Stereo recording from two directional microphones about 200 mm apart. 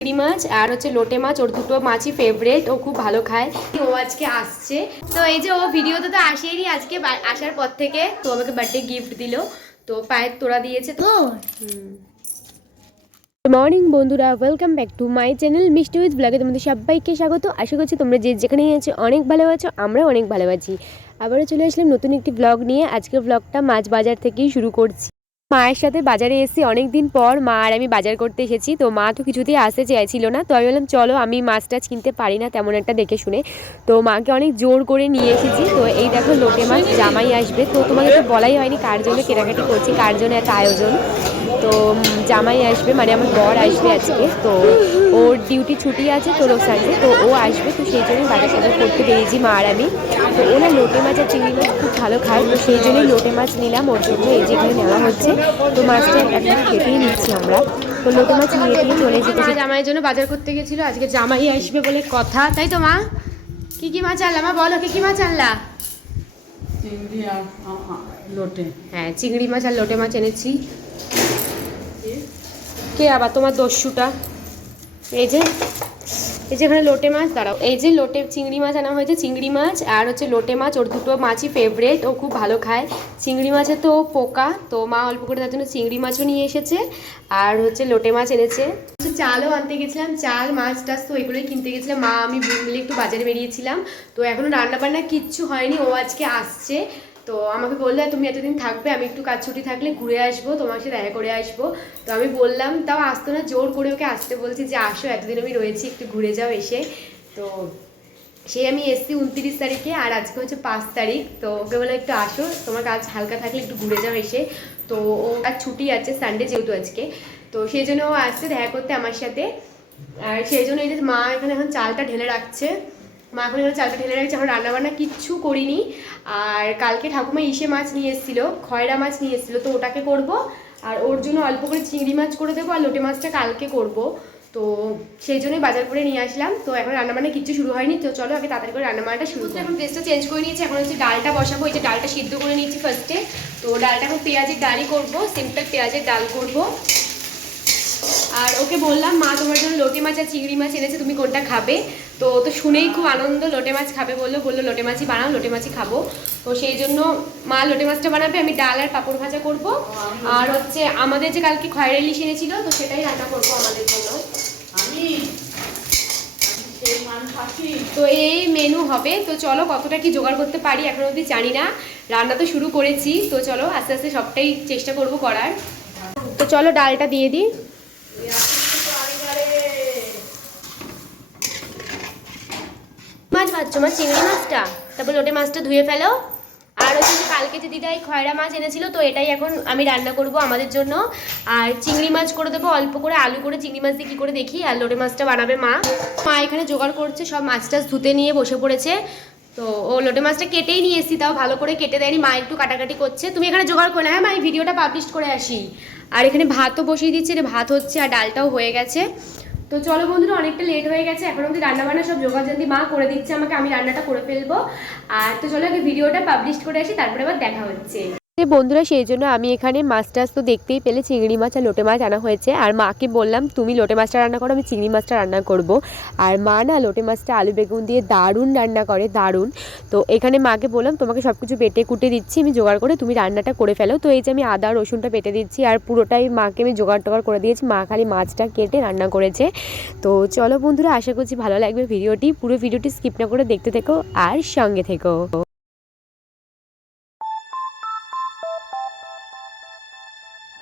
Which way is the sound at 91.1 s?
5° right (ahead or behind).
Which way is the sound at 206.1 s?
5° right (ahead or behind).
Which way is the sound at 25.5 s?
5° right (ahead or behind).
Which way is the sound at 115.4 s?
5° right (ahead or behind).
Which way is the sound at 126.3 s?
5° right (ahead or behind).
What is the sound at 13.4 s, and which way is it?
Speech, 5° right (ahead or behind).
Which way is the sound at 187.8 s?
5° left (ahead or behind).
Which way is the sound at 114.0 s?
5° right (ahead or behind).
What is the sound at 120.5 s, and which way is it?
A woman's voice, centre (ahead or behind).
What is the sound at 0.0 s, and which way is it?
A woman's voice, centre (ahead or behind).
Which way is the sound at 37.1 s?
Centre (ahead or behind).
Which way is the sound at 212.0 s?
5° right (ahead or behind).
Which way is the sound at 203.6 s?
10° right (ahead or behind).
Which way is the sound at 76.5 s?
10° right (ahead or behind).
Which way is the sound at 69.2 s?
10° right (ahead or behind).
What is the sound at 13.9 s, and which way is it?
A woman's voice, 20° right (ahead or behind).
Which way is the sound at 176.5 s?
Centre (ahead or behind).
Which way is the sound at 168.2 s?
Centre (ahead or behind).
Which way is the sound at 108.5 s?
5° right (ahead or behind).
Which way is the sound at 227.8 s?
15° right (ahead or behind).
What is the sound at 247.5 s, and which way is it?
Music, centre (ahead or behind).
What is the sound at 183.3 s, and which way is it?
A woman's voice, centre (ahead or behind).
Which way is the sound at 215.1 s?
5° right (ahead or behind).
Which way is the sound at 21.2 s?
20° right (ahead or behind).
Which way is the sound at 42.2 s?
5° left (ahead or behind).